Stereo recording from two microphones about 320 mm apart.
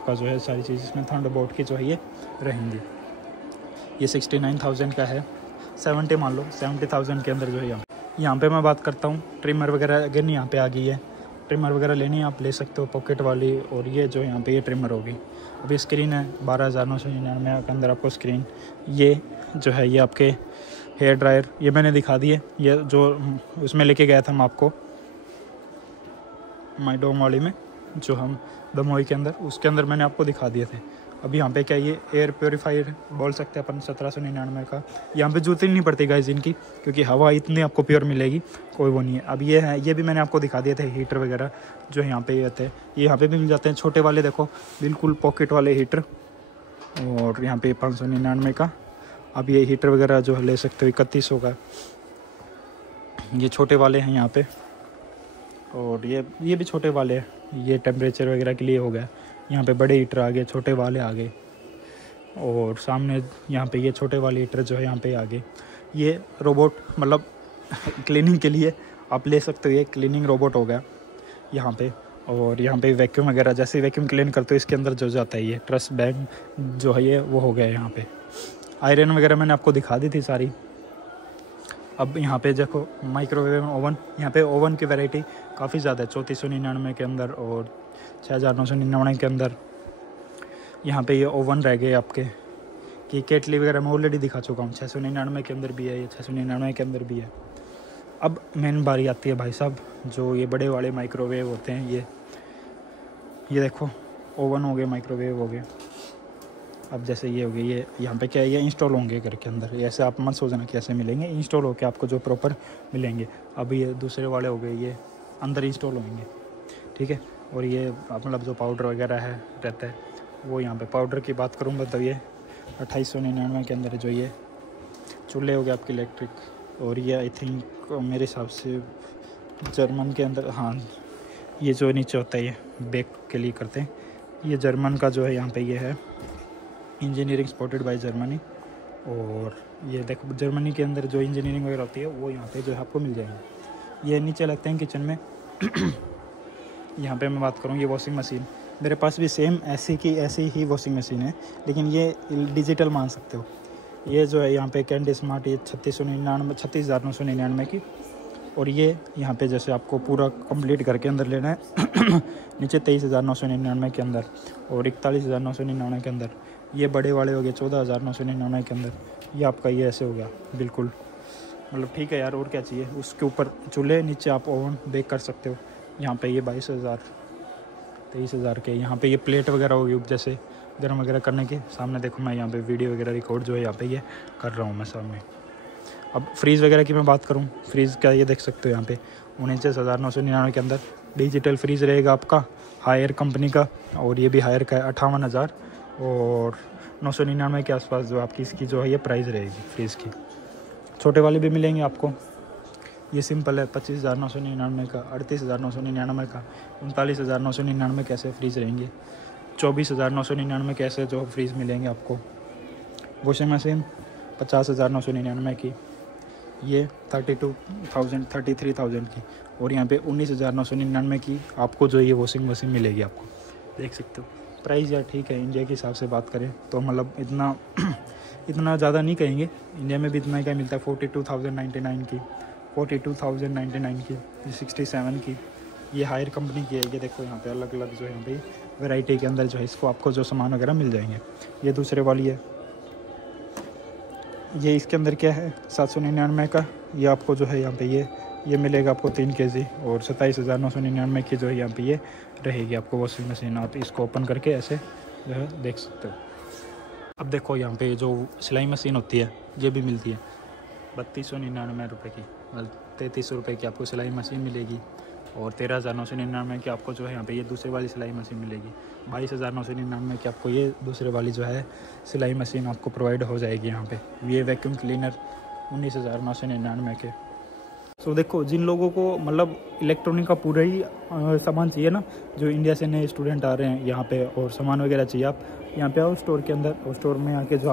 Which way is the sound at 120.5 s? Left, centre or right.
Centre.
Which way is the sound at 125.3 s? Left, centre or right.
Centre.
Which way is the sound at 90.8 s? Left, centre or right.
Centre.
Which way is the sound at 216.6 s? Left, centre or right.
Centre.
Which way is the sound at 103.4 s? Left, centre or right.
Centre.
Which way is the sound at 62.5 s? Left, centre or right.
Centre.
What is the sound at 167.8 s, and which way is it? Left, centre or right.
Speech, centre.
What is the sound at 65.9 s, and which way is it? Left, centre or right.
A man's voice, centre.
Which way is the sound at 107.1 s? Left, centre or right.
Centre.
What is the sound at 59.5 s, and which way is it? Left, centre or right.
A man's voice, centre.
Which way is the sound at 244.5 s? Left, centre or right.
Centre.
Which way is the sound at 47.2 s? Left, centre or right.
Centre.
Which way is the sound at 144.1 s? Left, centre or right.
Centre.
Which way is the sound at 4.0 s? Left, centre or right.
Centre.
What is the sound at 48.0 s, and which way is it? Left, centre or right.
A man's voice, centre.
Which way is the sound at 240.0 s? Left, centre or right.
Centre.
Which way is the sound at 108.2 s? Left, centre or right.
Centre.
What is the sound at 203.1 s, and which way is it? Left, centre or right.
Speech, centre.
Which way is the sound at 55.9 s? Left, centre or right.
Centre.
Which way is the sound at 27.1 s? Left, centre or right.
Right.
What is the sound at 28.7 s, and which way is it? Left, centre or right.
A man's voice, centre.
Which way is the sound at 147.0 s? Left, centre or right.
Centre.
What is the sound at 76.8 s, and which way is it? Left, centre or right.
Speech, centre.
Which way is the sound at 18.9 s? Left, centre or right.
Centre.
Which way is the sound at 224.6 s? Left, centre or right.
Centre.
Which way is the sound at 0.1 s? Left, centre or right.
Centre.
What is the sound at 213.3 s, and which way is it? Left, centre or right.
Speech, centre.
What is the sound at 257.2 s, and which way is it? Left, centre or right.
A man's voice, centre.